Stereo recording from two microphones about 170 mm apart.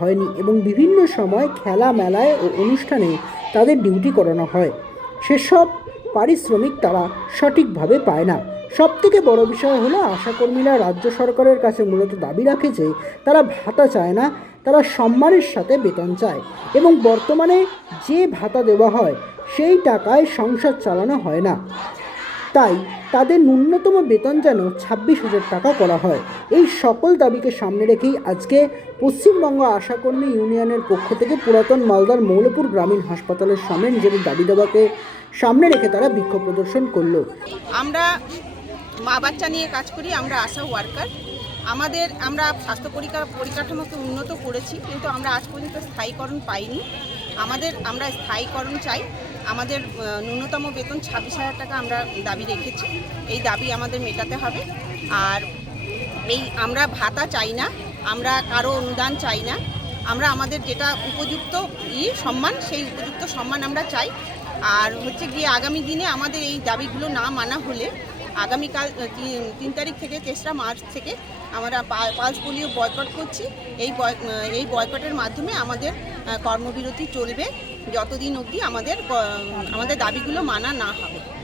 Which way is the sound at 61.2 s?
10° right (ahead or behind).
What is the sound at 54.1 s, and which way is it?
A woman's voice, 5° right (ahead or behind).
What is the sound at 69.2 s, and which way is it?
A woman's voice, 30° right (ahead or behind).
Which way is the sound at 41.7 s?
5° right (ahead or behind).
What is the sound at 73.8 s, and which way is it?
Speech, 5° right (ahead or behind).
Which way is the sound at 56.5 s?
5° right (ahead or behind).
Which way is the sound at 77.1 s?
5° right (ahead or behind).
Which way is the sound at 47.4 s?
5° right (ahead or behind).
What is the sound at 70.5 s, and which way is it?
Speech, 5° right (ahead or behind).